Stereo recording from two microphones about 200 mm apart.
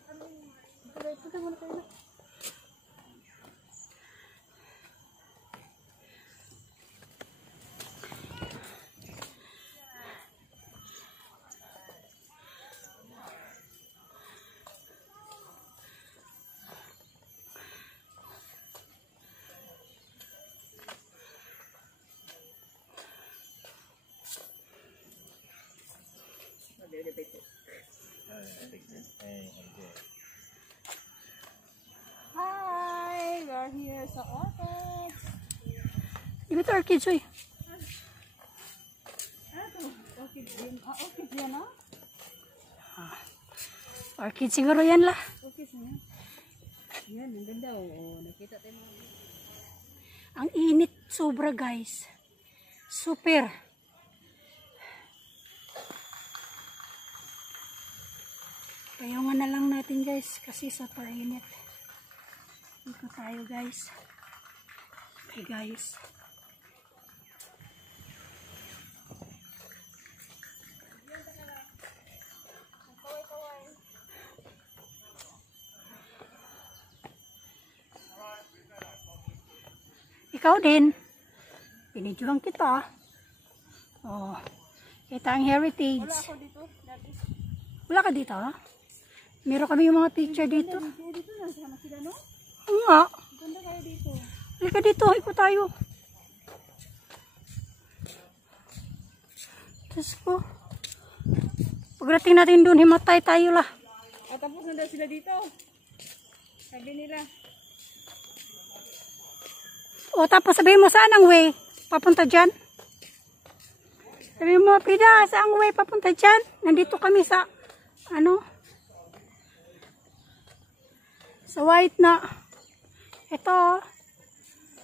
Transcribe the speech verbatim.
Dia betul. Hi, we're here sa orchid. Iba ito orchid, soy. Ano ito? Orchid yan. Ah, orchid yan, ah? Ah. Orchid siguro yan lah. Orchid yan. Yan, ang ganda. Oo, nakita tayo mga... Ang init sobra, guys. Super. Payungan na lang natin guys kasi super init. Ito tayo guys. Okay guys. Ikaw din. Pinidyohan kita. Oh. Kita ang heritage. Wala ako dito. Wala ka dito ha? Meron kami yung mga picture dito. Dito na sana sila, no? Oo nga. Ganda kayo dito. Halika dito, ikot tayo. Diyos ko. Pagdating natin doon, himatay tayo lah. O, tapos na daw sila dito. Sabi nila. O, tapos sabihin mo saan ang way? Papunta dyan? Sabihin mo, Pida, saan ang way? Papunta dyan? Nandito kami sa, ano? Sa white na. Ito.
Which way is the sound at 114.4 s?
5° right (ahead or behind).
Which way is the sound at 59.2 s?
10° left (ahead or behind).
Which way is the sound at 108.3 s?
45° left (ahead or behind).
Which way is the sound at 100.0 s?
10° left (ahead or behind).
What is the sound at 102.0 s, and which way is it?
Speech, 5° left (ahead or behind).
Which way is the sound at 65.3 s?
10° left (ahead or behind).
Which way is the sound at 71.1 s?
50° left (ahead or behind).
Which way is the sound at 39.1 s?
50° left (ahead or behind).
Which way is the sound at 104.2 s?
35° left (ahead or behind).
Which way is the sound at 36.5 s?
Centre (ahead or behind).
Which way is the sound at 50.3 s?
Centre (ahead or behind).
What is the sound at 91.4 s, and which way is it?
Speech, 10° right (ahead or behind).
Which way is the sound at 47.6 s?
60° left (ahead or behind).